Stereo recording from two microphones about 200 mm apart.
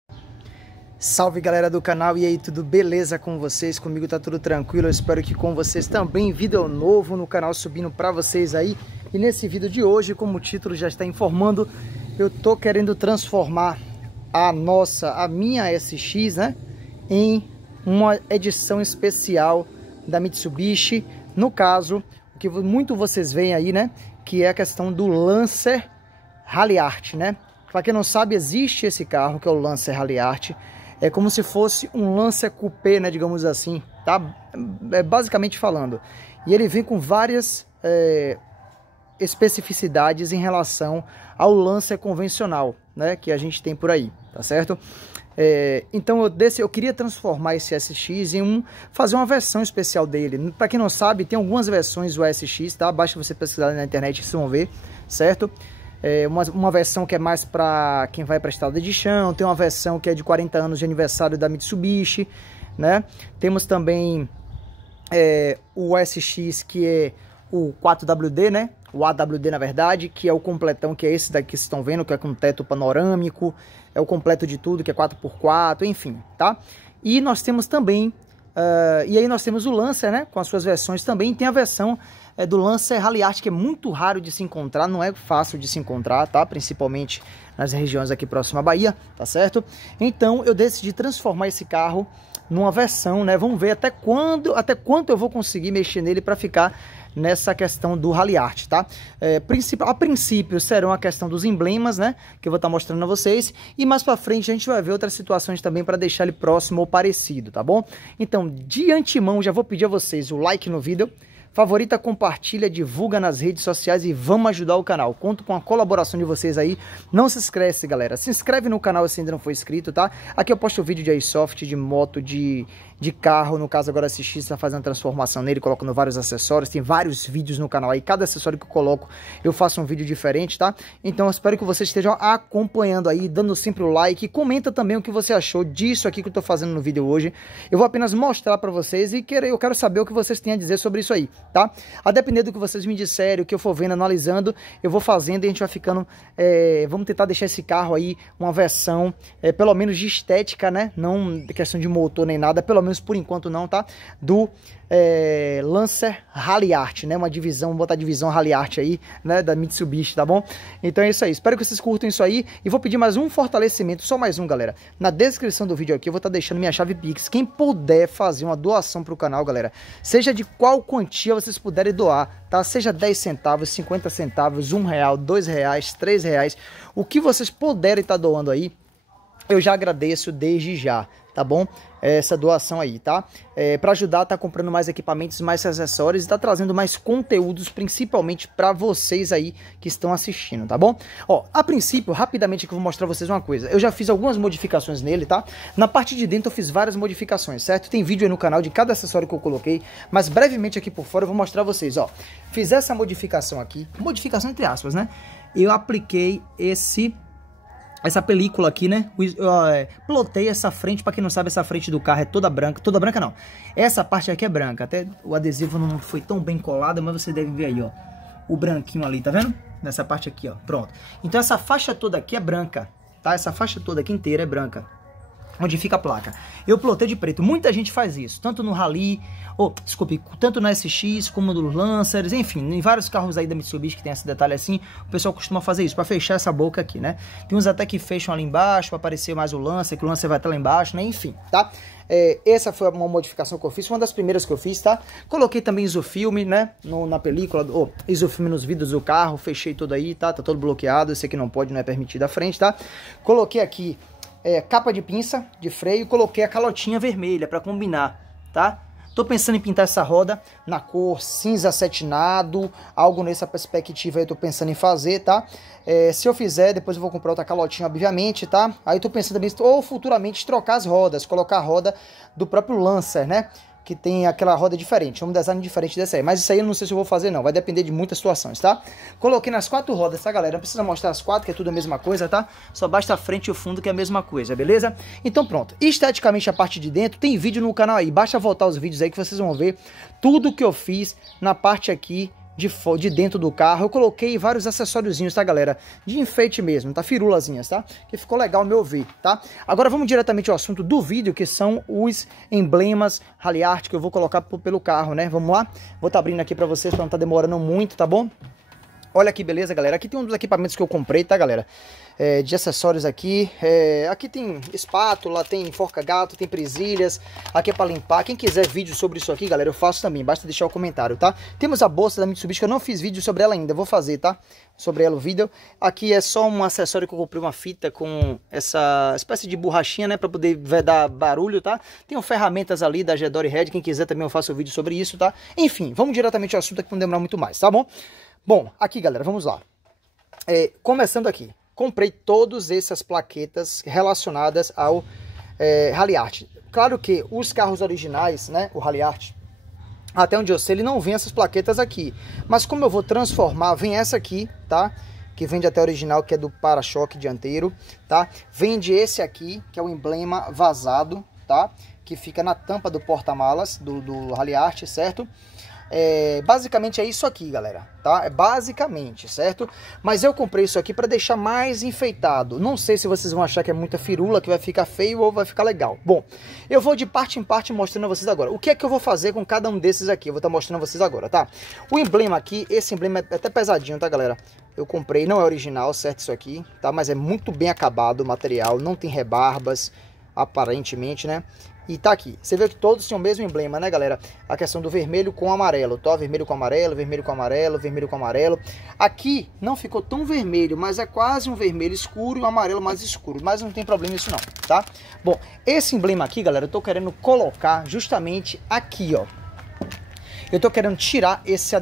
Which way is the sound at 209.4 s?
15° right (ahead or behind).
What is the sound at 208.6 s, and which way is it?
Speech, 60° right (ahead or behind).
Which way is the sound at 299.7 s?
Centre (ahead or behind).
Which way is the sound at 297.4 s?
20° right (ahead or behind).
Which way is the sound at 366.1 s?
Centre (ahead or behind).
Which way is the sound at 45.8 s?
10° right (ahead or behind).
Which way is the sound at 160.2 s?
5° right (ahead or behind).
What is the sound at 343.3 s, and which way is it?
Speech, 5° right (ahead or behind).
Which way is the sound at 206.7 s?
10° right (ahead or behind).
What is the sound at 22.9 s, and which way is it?
Speech, 10° right (ahead or behind).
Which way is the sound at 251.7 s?
5° right (ahead or behind).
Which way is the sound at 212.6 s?
15° right (ahead or behind).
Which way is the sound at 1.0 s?
Centre (ahead or behind).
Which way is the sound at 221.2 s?
10° right (ahead or behind).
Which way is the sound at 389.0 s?
Centre (ahead or behind).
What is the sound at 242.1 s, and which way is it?
Speech, 5° right (ahead or behind).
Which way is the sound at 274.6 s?
Centre (ahead or behind).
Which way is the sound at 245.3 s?
Centre (ahead or behind).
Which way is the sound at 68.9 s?
10° right (ahead or behind).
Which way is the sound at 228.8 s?
10° right (ahead or behind).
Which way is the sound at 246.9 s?
35° right (ahead or behind).